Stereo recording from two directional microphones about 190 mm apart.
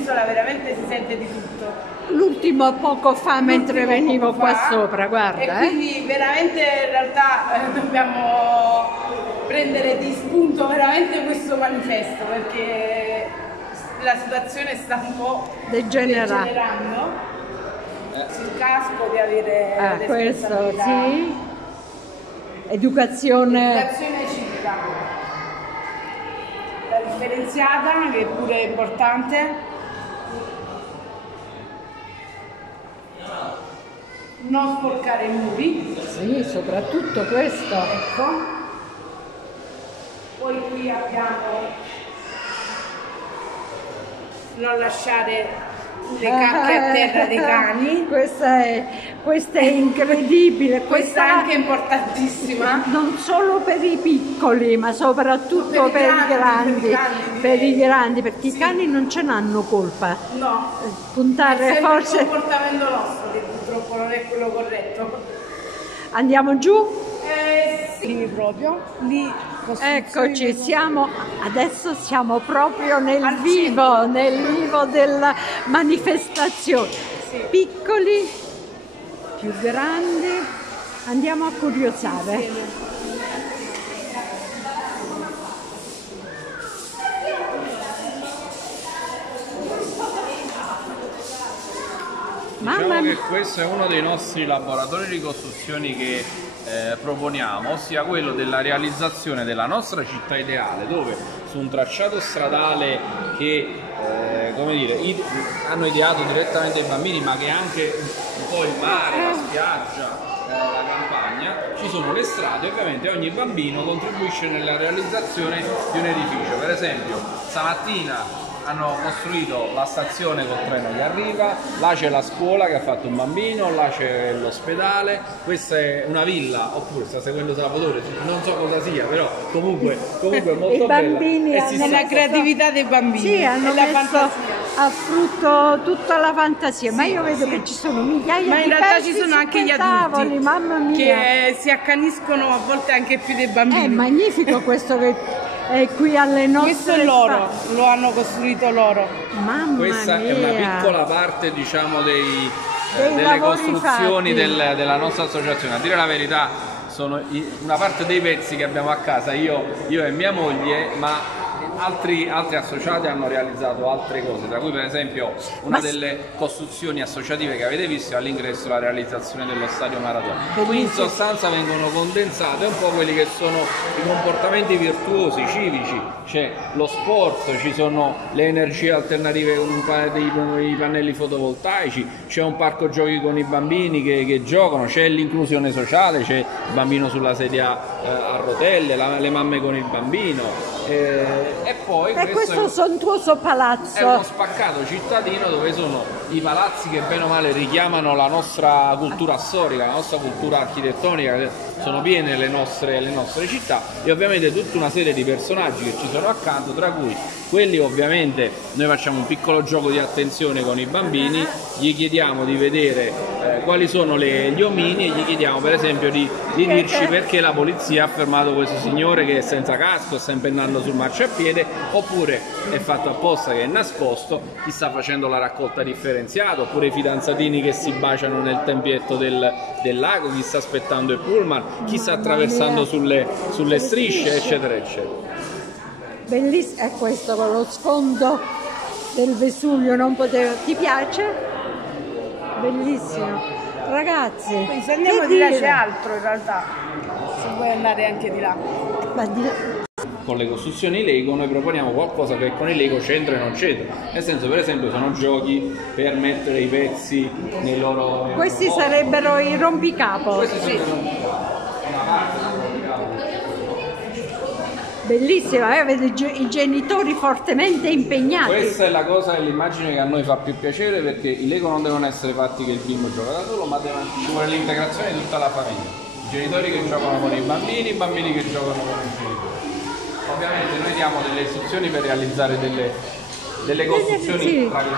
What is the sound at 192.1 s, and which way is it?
A man's voice, 15° right (ahead or behind).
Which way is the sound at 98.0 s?
10° left (ahead or behind).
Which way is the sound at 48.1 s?
Centre (ahead or behind).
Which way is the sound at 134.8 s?
15° right (ahead or behind).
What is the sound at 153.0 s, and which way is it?
A man's voice, 10° right (ahead or behind).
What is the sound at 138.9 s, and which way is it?
A woman's voice, 55° right (ahead or behind).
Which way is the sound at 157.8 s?
Centre (ahead or behind).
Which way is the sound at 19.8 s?
10° right (ahead or behind).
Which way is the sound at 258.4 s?
15° right (ahead or behind).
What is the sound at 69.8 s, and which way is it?
A woman's voice, 5° right (ahead or behind).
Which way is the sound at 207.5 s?
35° left (ahead or behind).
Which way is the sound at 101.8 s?
40° right (ahead or behind).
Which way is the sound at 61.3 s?
5° right (ahead or behind).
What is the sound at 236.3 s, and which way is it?
A woman's voice, 15° right (ahead or behind).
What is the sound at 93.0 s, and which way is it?
Speech, 45° right (ahead or behind).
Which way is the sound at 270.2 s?
25° left (ahead or behind).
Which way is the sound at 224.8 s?
50° left (ahead or behind).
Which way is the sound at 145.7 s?
5° right (ahead or behind).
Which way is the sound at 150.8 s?
45° left (ahead or behind).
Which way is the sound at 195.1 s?
50° left (ahead or behind).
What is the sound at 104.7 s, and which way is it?
A man's voice, 30° right (ahead or behind).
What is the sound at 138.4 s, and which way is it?
A woman's voice, 45° right (ahead or behind).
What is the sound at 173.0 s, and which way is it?
Speech, 50° left (ahead or behind).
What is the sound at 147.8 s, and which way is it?
Speech, 45° right (ahead or behind).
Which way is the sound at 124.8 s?
45° right (ahead or behind).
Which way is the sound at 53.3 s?
10° right (ahead or behind).